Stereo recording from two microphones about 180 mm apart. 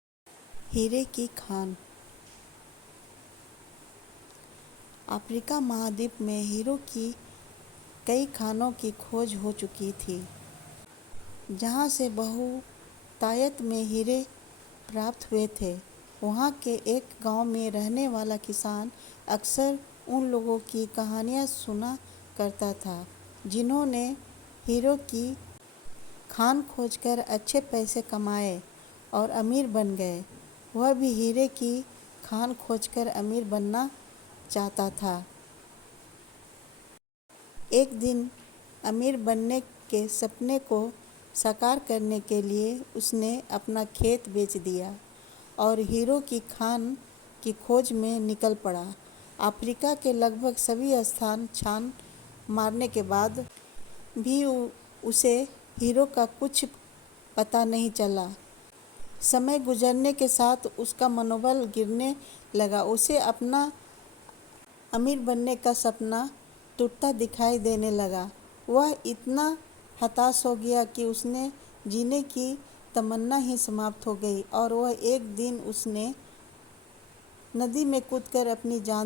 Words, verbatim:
हीरे की खान। अफ्रीका महाद्वीप में हीरो की कई खानों की खोज हो चुकी थी, जहाँ से बहुतायत में हीरे प्राप्त हुए थे। वहाँ के एक गांव में रहने वाला किसान अक्सर उन लोगों की कहानियाँ सुना करता था जिन्होंने हीरो की खान खोजकर अच्छे पैसे कमाए और अमीर बन गए। वह भी हीरे की खान खोजकर अमीर बनना चाहता था। एक दिन अमीर बनने के सपने को साकार करने के लिए उसने अपना खेत बेच दिया और हीरो की खान की खोज में निकल पड़ा। अफ्रीका के लगभग सभी स्थान छान मारने के बाद भी उसे हीरो का कुछ पता नहीं चला। समय गुजरने के साथ उसका मनोबल गिरने लगा। उसे अपना अमीर बनने का सपना टूटता दिखाई देने लगा। वह इतना हताश हो गया कि उसने जीने की तमन्ना ही समाप्त हो गई और वह एक दिन उसने नदी में कूदकर अपनी जान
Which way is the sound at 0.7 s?
45° left (ahead or behind).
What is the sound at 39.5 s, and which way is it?
A woman's voice, 45° left (ahead or behind).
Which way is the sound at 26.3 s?
45° left (ahead or behind).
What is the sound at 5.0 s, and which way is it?
A woman's voice, 45° left (ahead or behind).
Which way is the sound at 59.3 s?
40° left (ahead or behind).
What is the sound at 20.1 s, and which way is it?
Speech, 45° left (ahead or behind).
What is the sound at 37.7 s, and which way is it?
Speech, 45° left (ahead or behind).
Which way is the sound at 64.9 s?
35° left (ahead or behind).